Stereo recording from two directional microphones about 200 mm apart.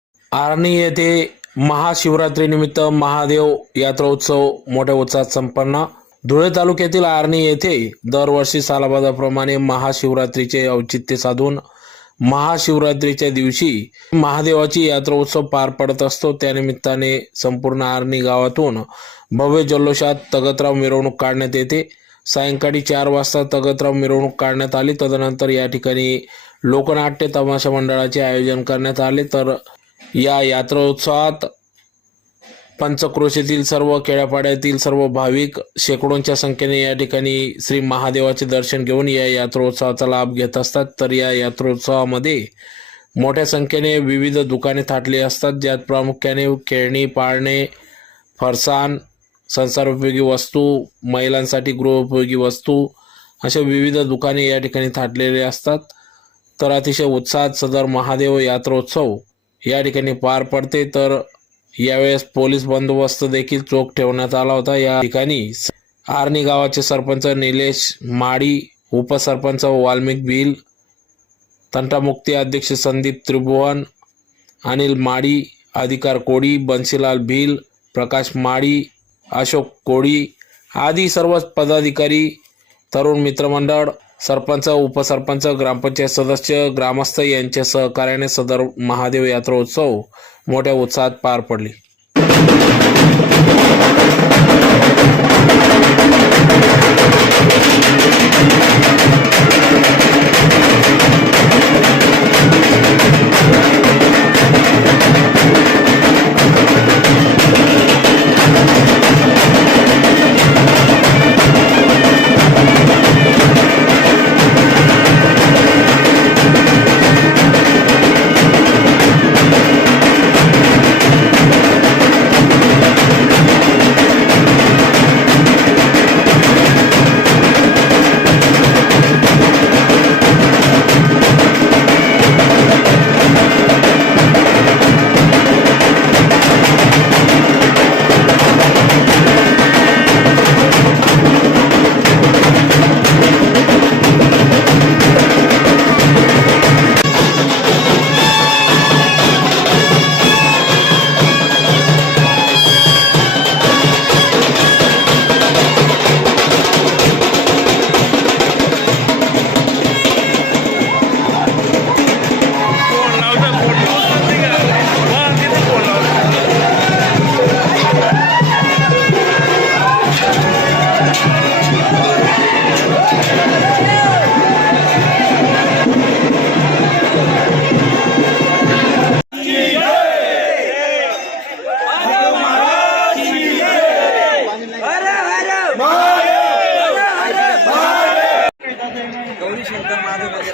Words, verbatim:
आर्णी येथे महाशिवरात्रीनिमित्त महादेव यात्रोत्सव मोठ्या उत्साहात संपन्न। धुळे तालुक्यातील आर्णी येथे दरवर्षी सालाबादाप्रमाणे महाशिवरात्रीचे औचित्य साधून महाशिवरात्रीच्या दिवशी महादेवाची यात्रोत्सव पार पडत असतो। त्यानिमित्ताने संपूर्ण आर्णी गावातून भव्य जल्लोषात तगतराव मिरवणूक काढण्यात येते। सायंकाळी चार वाजता तगतराव मिरवणूक काढण्यात आली। तदनंतर या ठिकाणी लोकनाट्य तमाशा मंडळाचे आयोजन करण्यात आले। तर या यात्रोत्सवात पंचक्रोशीतील सर्व खेड्यापाड्यातील सर्व भाविक शेकडोंच्या संख्येने या ठिकाणी श्री महादेवाचे दर्शन घेऊन या यात्रोत्सवाचा लाभ घेत असतात। तर या यात्रोत्सवामध्ये मोठ्या संख्येने विविध दुकाने थाटली असतात, ज्यात प्रामुख्याने खेळणी, पाळणे, फरसाण, संसारोपयोगी वस्तू, महिलांसाठी गृहोपयोगी वस्तू अशा विविध दुकाने या ठिकाणी थाटलेले असतात। तर अतिशय उत्साहात सदर महादेव यात्रोत्सव या ठिकाणी पार पडते। तर यावेळेस पोलीस बंदोबस्त देखील चोख ठेवण्यात आला होता। या ठिकाणी आर्णी गावाचे सरपंच निलेश माडी, उपसरपंच वाल्मिक भिल, तंटामुक्ती अध्यक्ष संदीप त्रिभुवन, अनिल माडी, अधिकार कोडी, बंशीलाल भिल, प्रकाश माडी, अशोक कोडी आदी सर्व पदाधिकारी, तरुण मित्रमंडळ, सरपंच, उपसरपंच, ग्रामपंचायत सदस्य, ग्रामस्थ यांच्या सहकार्याने सदर महादेव यात्रोत्सव मोठ्या उत्साहात पार पडली।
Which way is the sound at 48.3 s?
25° left (ahead or behind).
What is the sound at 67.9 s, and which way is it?
Speech, 5° left (ahead or behind).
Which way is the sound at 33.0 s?
25° left (ahead or behind).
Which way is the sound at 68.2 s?
25° left (ahead or behind).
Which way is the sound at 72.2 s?
20° left (ahead or behind).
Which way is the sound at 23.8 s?
20° left (ahead or behind).